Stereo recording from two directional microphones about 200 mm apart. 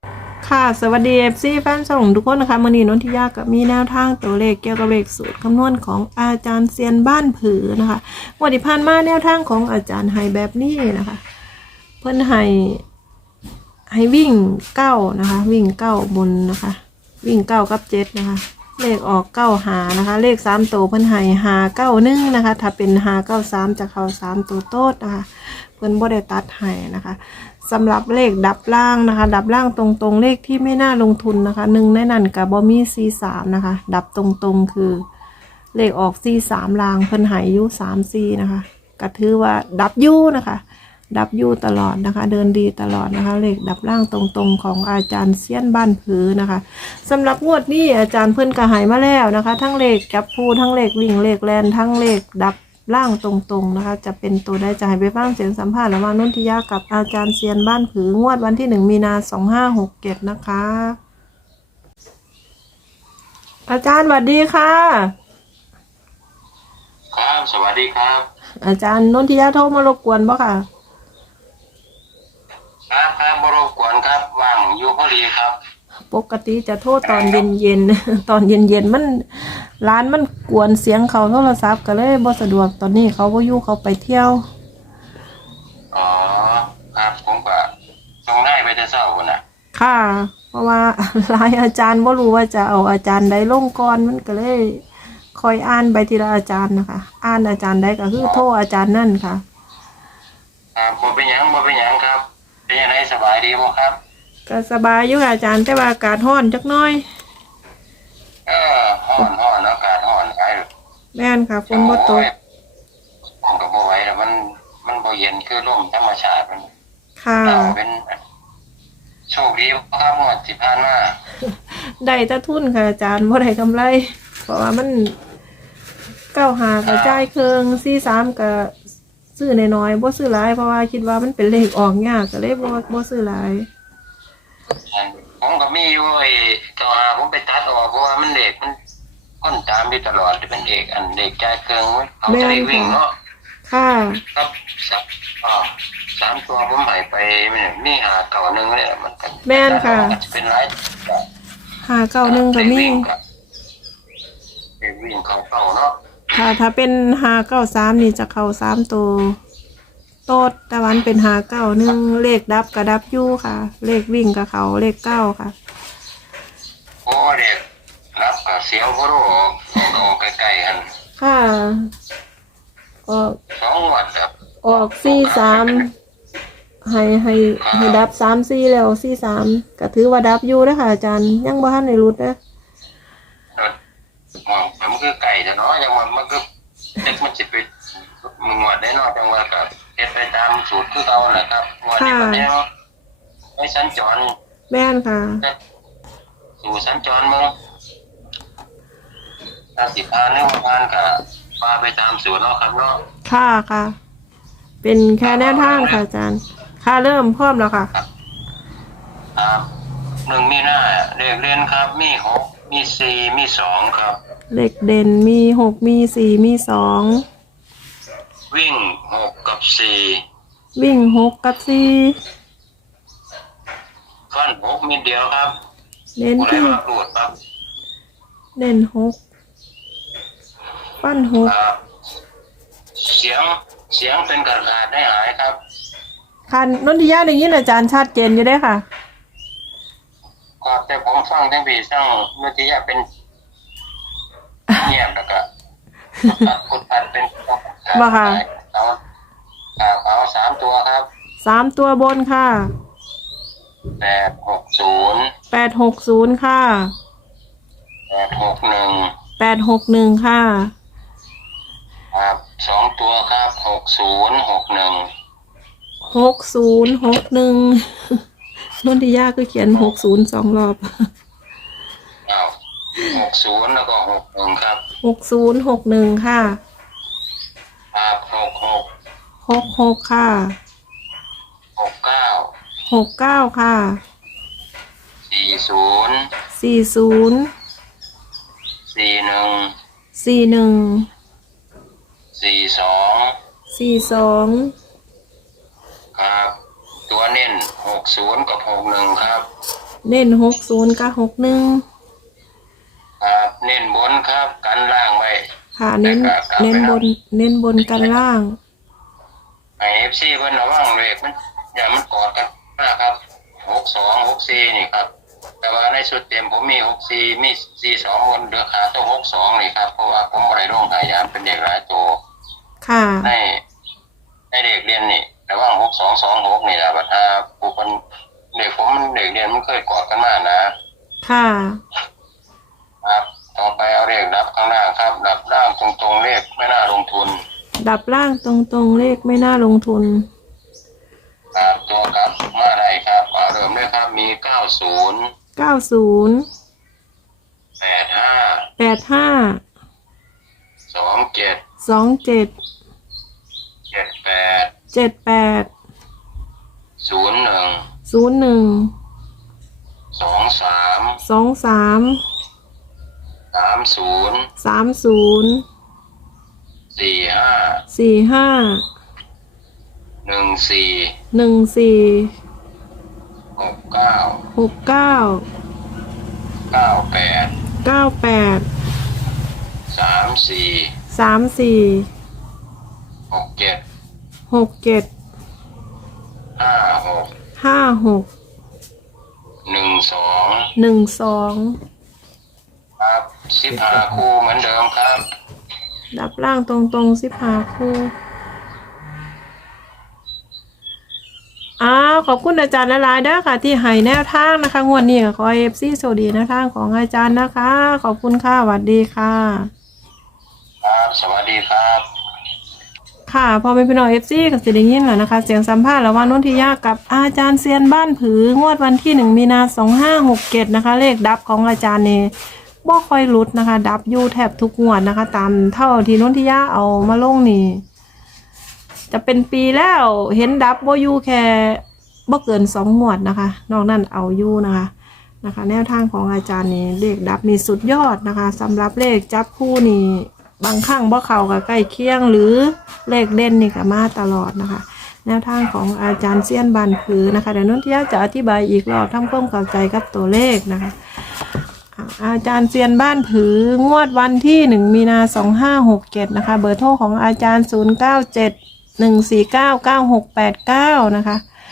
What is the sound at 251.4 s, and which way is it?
Speech, 5° left (ahead or behind).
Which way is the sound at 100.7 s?
50° right (ahead or behind).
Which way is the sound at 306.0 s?
45° right (ahead or behind).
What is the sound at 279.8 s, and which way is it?
Speech, 15° left (ahead or behind).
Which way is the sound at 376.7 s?
45° right (ahead or behind).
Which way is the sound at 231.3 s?
50° right (ahead or behind).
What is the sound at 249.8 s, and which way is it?
A man's voice, 45° right (ahead or behind).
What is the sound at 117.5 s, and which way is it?
A man's voice, 50° right (ahead or behind).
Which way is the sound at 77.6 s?
10° right (ahead or behind).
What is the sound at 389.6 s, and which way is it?
Radio, 45° right (ahead or behind).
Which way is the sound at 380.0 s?
45° right (ahead or behind).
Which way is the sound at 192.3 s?
50° right (ahead or behind).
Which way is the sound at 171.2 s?
25° right (ahead or behind).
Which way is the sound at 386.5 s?
45° right (ahead or behind).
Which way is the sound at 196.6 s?
45° right (ahead or behind).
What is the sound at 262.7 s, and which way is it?
Speech, 50° right (ahead or behind).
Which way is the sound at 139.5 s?
50° right (ahead or behind).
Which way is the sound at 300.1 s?
20° left (ahead or behind).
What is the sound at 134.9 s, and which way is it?
Speech, 50° right (ahead or behind).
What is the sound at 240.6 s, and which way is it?
A man's voice, 50° right (ahead or behind).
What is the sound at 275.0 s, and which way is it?
Speech, 10° left (ahead or behind).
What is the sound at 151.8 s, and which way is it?
Speech, 15° left (ahead or behind).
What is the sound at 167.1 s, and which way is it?
Speech, 50° right (ahead or behind).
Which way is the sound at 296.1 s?
45° right (ahead or behind).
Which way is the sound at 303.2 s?
45° right (ahead or behind).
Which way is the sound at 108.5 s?
50° right (ahead or behind).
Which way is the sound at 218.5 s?
45° right (ahead or behind).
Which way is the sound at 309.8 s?
45° right (ahead or behind).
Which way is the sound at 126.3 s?
10° right (ahead or behind).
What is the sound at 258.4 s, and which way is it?
Speech, 50° right (ahead or behind).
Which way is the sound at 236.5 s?
15° right (ahead or behind).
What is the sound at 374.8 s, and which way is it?
Speech, 20° left (ahead or behind).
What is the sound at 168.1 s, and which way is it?
Radio, 50° right (ahead or behind).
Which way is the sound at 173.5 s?
45° right (ahead or behind).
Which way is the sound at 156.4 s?
15° left (ahead or behind).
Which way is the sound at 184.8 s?
50° right (ahead or behind).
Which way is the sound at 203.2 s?
Centre (ahead or behind).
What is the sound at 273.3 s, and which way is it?
Speech, 45° right (ahead or behind).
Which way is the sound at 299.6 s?
20° left (ahead or behind).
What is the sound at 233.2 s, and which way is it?
A man's voice, 45° right (ahead or behind).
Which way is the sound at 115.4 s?
50° right (ahead or behind).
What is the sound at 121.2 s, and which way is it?
Speech, centre (ahead or behind).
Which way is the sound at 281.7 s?
45° right (ahead or behind).